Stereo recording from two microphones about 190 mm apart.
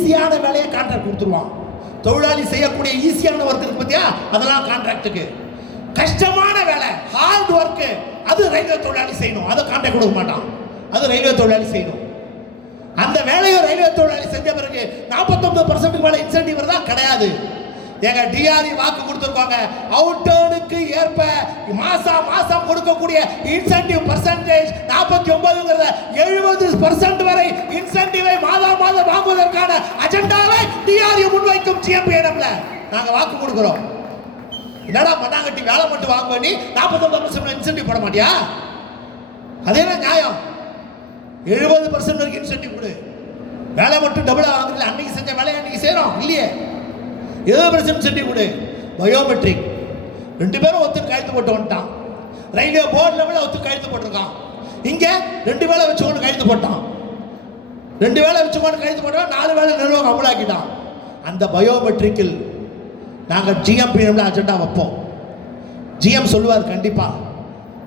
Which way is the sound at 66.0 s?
55° right (ahead or behind).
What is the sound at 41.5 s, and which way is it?
Speech, 55° right (ahead or behind).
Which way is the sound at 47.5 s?
55° right (ahead or behind).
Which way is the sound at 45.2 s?
55° right (ahead or behind).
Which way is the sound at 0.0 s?
60° right (ahead or behind).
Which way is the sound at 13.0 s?
55° right (ahead or behind).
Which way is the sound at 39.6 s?
55° right (ahead or behind).